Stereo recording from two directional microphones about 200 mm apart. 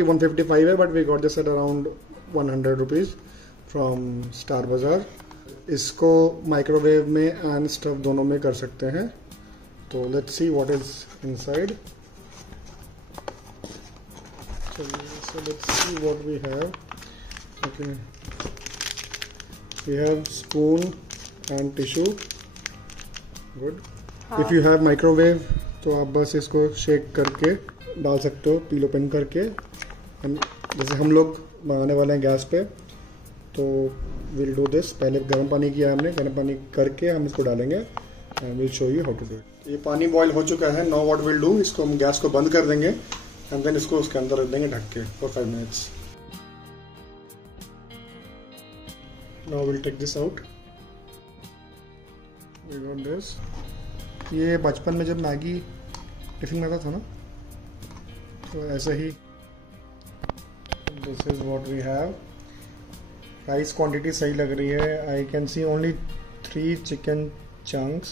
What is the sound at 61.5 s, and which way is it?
Speech, 45° right (ahead or behind).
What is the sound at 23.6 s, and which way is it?
Speech, 55° right (ahead or behind).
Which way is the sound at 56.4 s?
45° right (ahead or behind).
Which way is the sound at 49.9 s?
20° left (ahead or behind).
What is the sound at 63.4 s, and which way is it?
Speech, 50° right (ahead or behind).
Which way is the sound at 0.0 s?
50° right (ahead or behind).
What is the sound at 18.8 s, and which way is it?
Crumpling, centre (ahead or behind).